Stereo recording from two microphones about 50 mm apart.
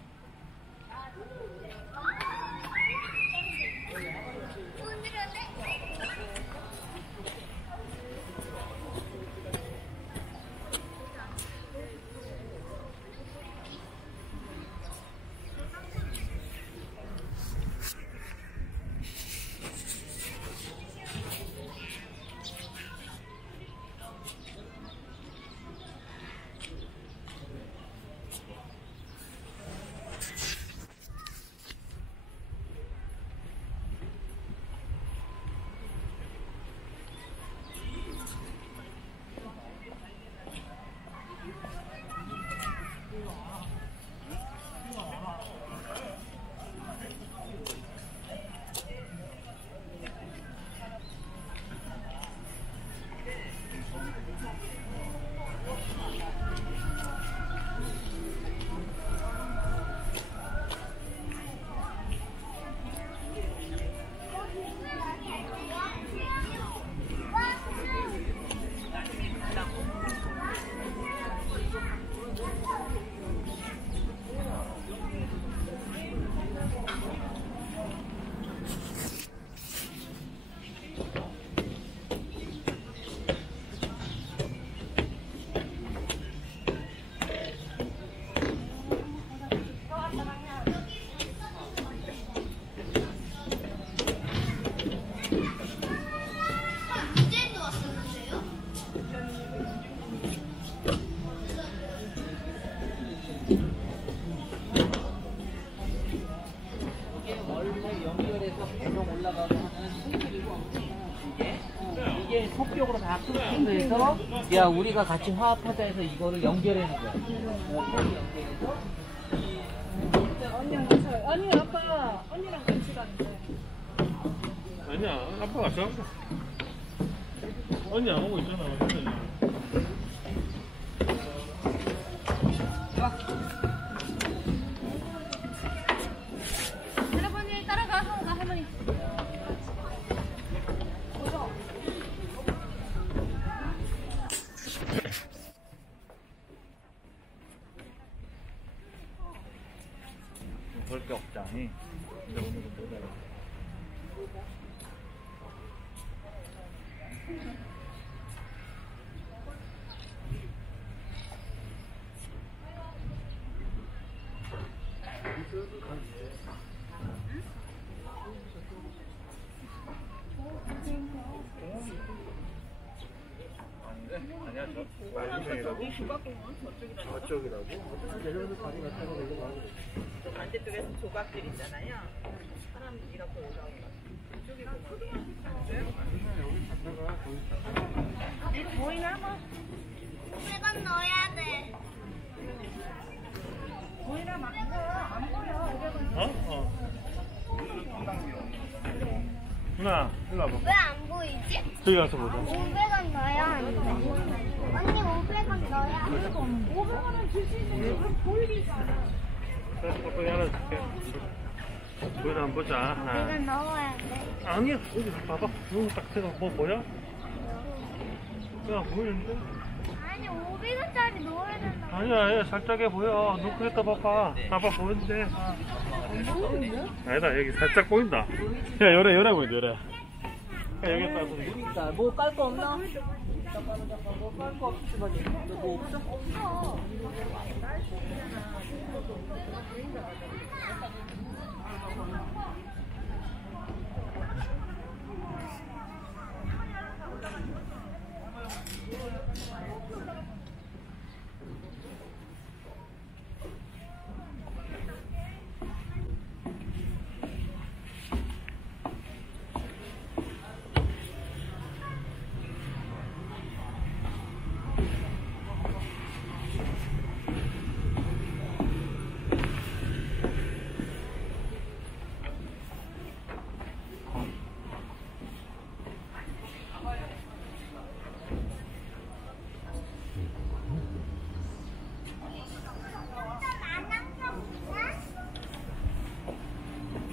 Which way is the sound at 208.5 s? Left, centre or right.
Centre.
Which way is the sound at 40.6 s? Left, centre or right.
Centre.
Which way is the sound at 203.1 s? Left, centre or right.
Left.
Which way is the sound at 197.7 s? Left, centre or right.
Left.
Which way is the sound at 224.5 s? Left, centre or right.
Left.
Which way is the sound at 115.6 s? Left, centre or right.
Centre.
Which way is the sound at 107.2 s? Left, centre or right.
Centre.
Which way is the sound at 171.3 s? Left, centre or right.
Left.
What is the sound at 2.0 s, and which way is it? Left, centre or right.
Music, centre.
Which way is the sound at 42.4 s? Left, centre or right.
Left.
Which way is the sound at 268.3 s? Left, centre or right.
Left.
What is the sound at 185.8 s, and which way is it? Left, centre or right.
Speech, centre.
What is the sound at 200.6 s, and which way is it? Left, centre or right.
A child's voice, left.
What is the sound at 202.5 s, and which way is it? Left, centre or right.
Speech, left.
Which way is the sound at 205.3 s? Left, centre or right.
Right.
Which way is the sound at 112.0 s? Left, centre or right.
Centre.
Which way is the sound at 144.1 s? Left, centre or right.
Centre.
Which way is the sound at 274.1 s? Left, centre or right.
Left.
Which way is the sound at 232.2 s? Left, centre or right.
Right.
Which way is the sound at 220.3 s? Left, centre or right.
Centre.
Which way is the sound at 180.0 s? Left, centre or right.
Centre.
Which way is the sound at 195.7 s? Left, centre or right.
Centre.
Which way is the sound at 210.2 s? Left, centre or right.
Centre.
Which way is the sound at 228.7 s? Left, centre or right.
Right.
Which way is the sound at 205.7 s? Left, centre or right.
Right.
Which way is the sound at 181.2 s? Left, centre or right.
Centre.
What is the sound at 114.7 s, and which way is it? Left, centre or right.
Speech, centre.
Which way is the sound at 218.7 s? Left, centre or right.
Centre.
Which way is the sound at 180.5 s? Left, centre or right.
Centre.